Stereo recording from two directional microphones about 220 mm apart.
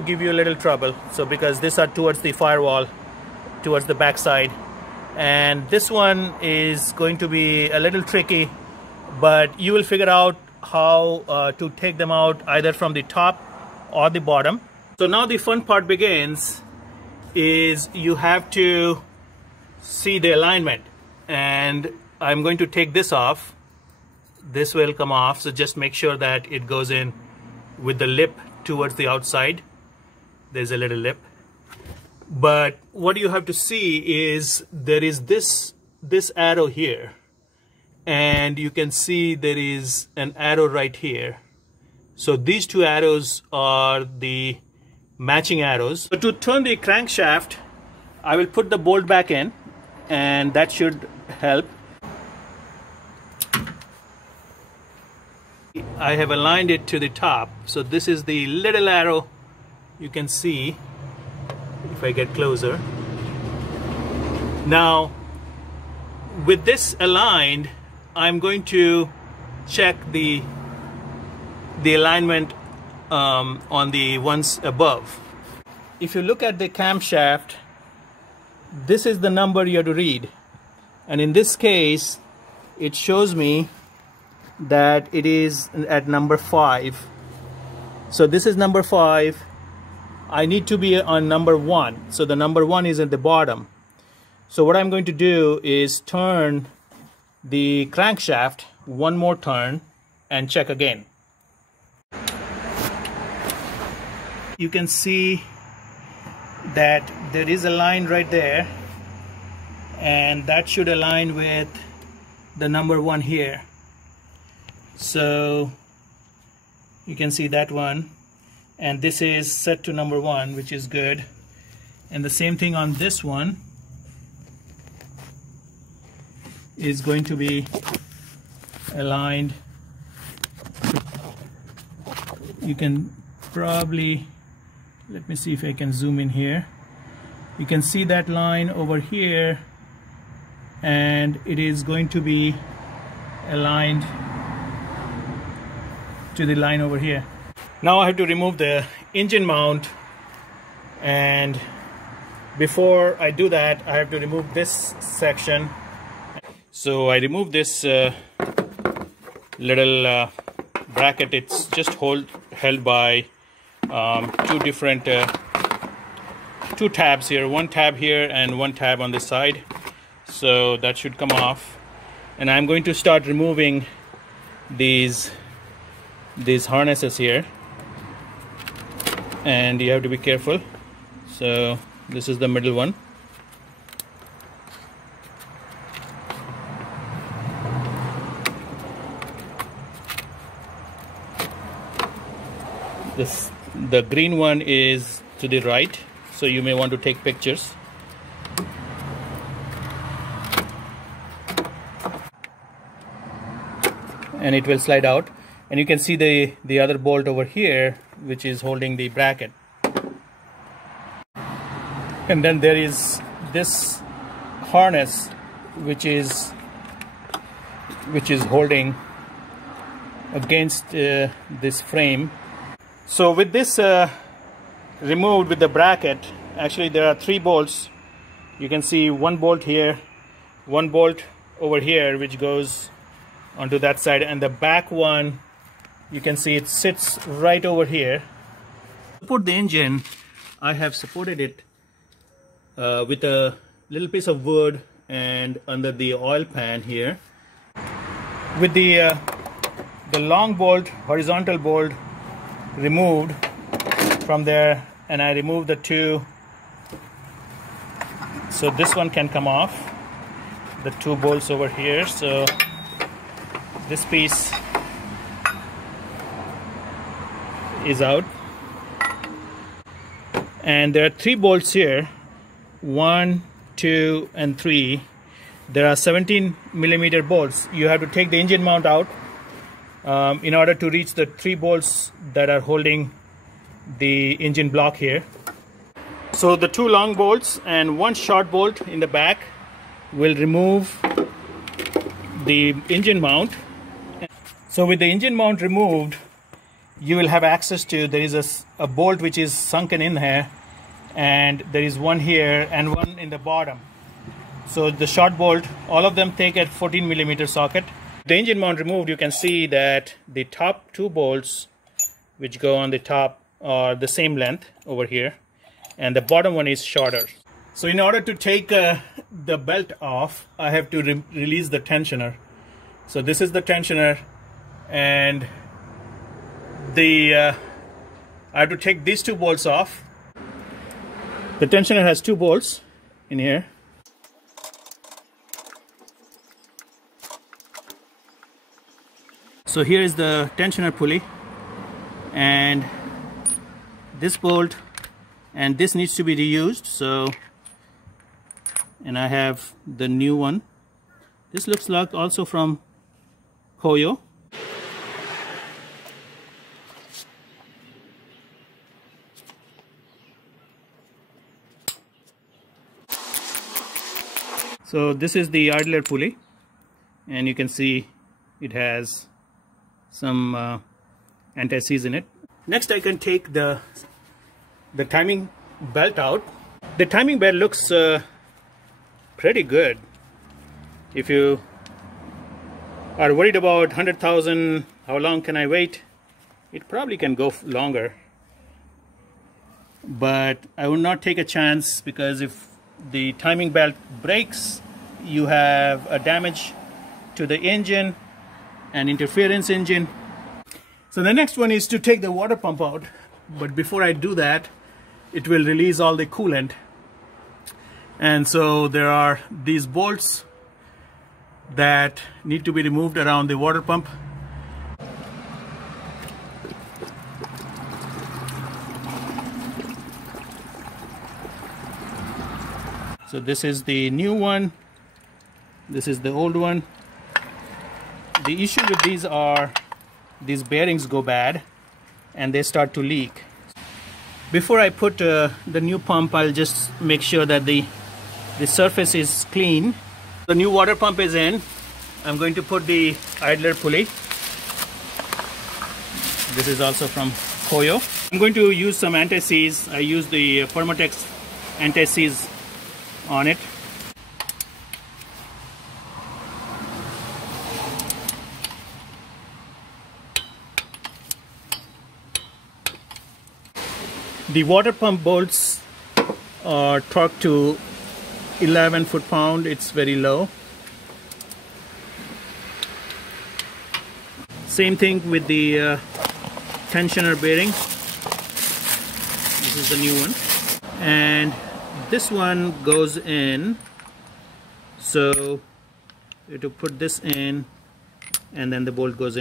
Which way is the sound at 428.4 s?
Centre (ahead or behind).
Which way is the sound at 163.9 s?
5° right (ahead or behind).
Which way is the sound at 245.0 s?
20° left (ahead or behind).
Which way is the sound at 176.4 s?
5° right (ahead or behind).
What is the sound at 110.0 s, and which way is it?
Speech, 20° left (ahead or behind).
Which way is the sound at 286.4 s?
Centre (ahead or behind).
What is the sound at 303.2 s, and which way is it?
Speech, 10° right (ahead or behind).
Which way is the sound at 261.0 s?
15° right (ahead or behind).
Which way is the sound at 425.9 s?
Centre (ahead or behind).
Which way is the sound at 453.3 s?
5° right (ahead or behind).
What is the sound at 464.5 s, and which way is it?
Speech, centre (ahead or behind).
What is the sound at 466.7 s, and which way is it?
Speech, centre (ahead or behind).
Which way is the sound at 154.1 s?
55° right (ahead or behind).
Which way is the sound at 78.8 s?
5° left (ahead or behind).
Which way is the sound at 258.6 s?
5° right (ahead or behind).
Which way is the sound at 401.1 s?
Centre (ahead or behind).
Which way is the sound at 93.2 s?
Centre (ahead or behind).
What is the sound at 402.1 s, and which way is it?
Speech, 10° right (ahead or behind).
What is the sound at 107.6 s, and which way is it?
Speech, 15° left (ahead or behind).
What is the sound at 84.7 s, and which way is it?
Speech, 10° left (ahead or behind).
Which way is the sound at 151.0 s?
15° right (ahead or behind).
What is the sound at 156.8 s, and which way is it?
Speech, centre (ahead or behind).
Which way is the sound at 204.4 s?
5° right (ahead or behind).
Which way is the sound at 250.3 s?
10° right (ahead or behind).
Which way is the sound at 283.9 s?
45° right (ahead or behind).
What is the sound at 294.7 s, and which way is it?
Speech, 10° right (ahead or behind).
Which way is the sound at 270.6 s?
Centre (ahead or behind).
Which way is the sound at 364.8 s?
5° right (ahead or behind).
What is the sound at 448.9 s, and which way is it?
Speech, 5° right (ahead or behind).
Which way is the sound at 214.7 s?
5° right (ahead or behind).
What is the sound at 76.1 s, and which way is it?
Speech, 10° left (ahead or behind).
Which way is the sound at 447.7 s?
Centre (ahead or behind).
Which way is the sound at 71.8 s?
Centre (ahead or behind).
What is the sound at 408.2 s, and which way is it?
Speech, 5° left (ahead or behind).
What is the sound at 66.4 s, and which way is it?
Speech, 5° right (ahead or behind).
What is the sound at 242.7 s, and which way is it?
Speech, 40° left (ahead or behind).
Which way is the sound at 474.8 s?
Centre (ahead or behind).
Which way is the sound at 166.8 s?
5° right (ahead or behind).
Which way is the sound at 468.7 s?
Centre (ahead or behind).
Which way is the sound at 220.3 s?
10° right (ahead or behind).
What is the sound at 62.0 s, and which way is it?
Speech, centre (ahead or behind).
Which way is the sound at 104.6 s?
15° left (ahead or behind).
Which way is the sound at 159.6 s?
5° right (ahead or behind).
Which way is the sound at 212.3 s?
10° right (ahead or behind).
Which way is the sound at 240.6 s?
15° left (ahead or behind).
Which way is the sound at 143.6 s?
65° left (ahead or behind).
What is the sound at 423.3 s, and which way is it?
Speech, centre (ahead or behind).